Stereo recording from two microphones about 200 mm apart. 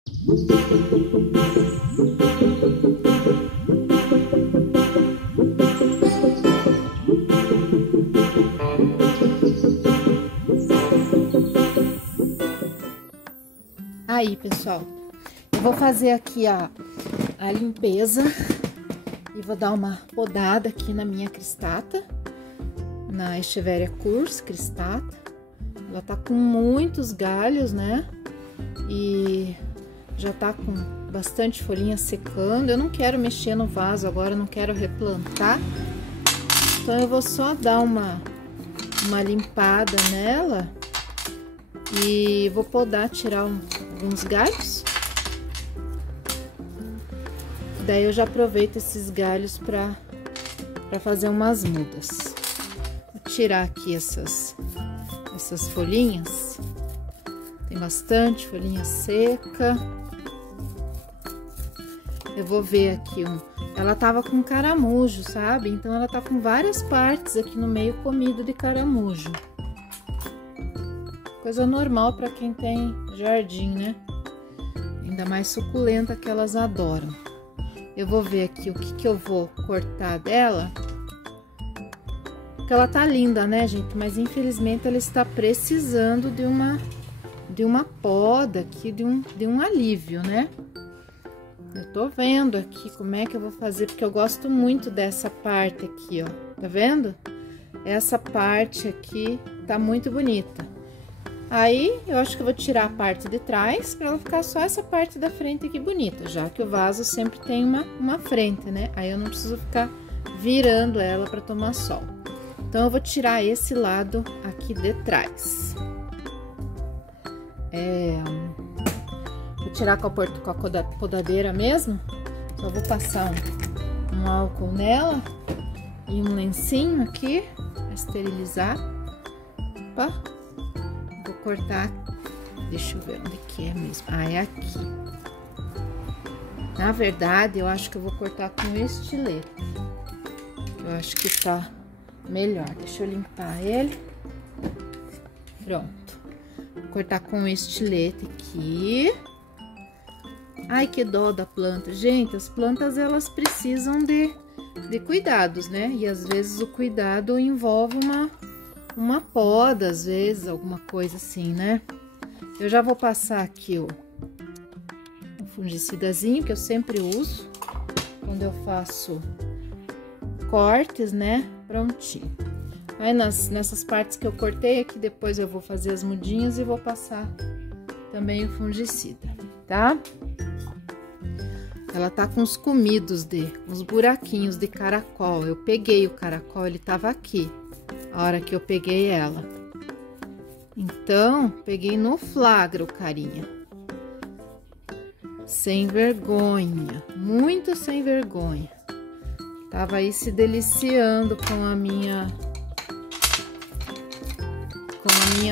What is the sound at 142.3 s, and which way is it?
Speech, 15° left (ahead or behind).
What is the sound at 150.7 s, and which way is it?
Speech, 60° left (ahead or behind).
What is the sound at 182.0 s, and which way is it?
A woman's voice, 50° left (ahead or behind).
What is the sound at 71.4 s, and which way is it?
Speech, 35° left (ahead or behind).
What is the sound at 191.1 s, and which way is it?
Speech, 35° left (ahead or behind).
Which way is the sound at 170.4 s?
35° left (ahead or behind).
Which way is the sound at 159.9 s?
40° left (ahead or behind).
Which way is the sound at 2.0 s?
Centre (ahead or behind).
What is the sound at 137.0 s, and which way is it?
Speech, 50° left (ahead or behind).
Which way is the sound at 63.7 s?
50° left (ahead or behind).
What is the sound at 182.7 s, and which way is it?
Speech, 45° left (ahead or behind).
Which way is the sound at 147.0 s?
45° left (ahead or behind).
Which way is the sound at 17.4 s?
30° left (ahead or behind).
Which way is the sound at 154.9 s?
45° left (ahead or behind).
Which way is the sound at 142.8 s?
5° left (ahead or behind).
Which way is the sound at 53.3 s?
40° left (ahead or behind).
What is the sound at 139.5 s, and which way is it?
Music, centre (ahead or behind).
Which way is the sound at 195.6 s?
40° left (ahead or behind).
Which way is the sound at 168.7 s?
60° left (ahead or behind).